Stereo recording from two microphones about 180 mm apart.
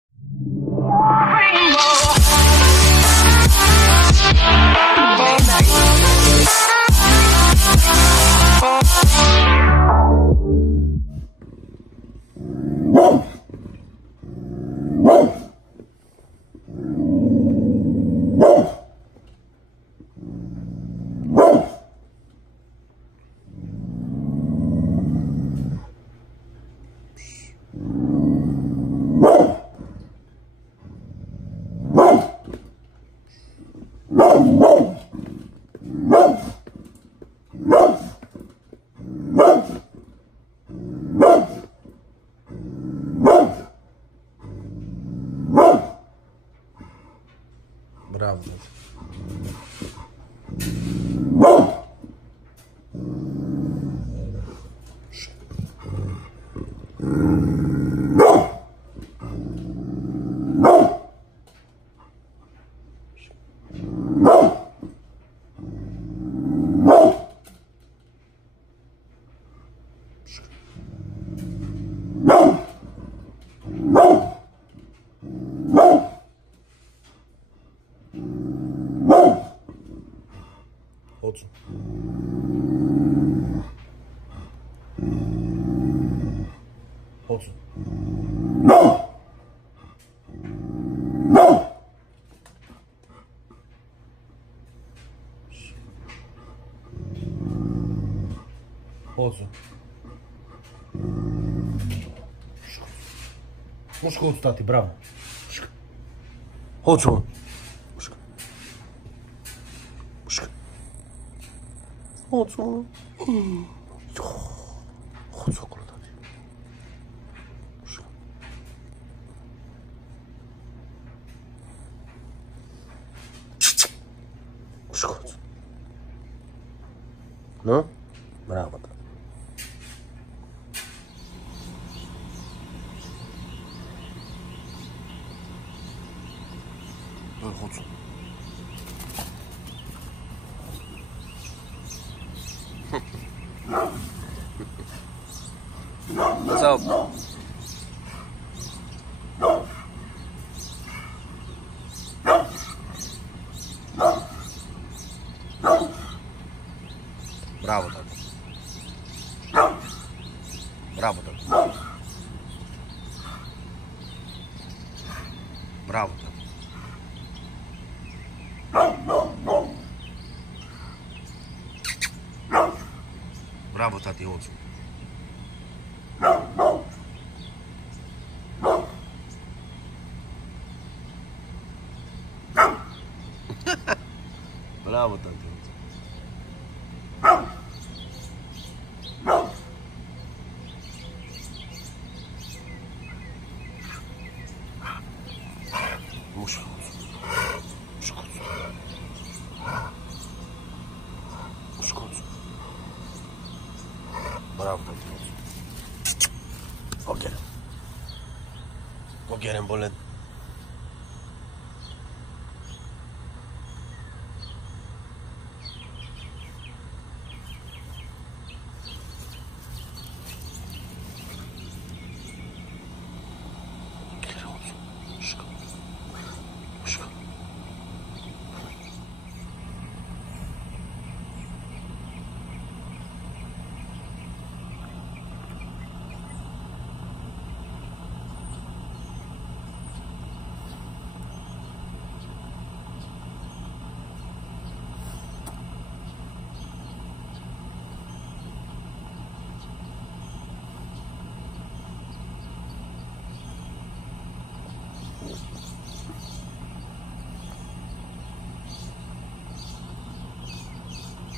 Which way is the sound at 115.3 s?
5° right (ahead or behind).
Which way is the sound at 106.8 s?
Centre (ahead or behind).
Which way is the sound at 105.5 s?
55° right (ahead or behind).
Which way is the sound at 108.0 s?
Centre (ahead or behind).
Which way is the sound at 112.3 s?
5° right (ahead or behind).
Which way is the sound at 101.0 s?
5° right (ahead or behind).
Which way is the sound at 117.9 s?
5° right (ahead or behind).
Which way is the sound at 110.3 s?
Centre (ahead or behind).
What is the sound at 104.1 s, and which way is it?
Speech, 50° right (ahead or behind).